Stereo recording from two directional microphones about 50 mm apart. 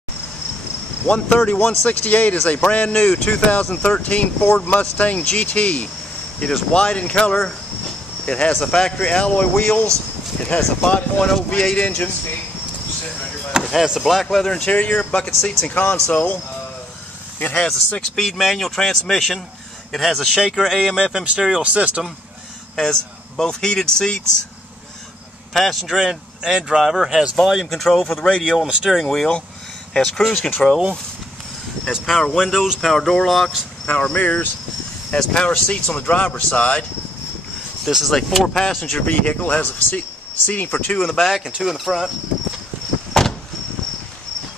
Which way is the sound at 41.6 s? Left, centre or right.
Centre.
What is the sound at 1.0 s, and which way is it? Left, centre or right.
Speech, left.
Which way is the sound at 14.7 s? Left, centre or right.
Left.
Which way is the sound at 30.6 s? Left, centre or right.
Left.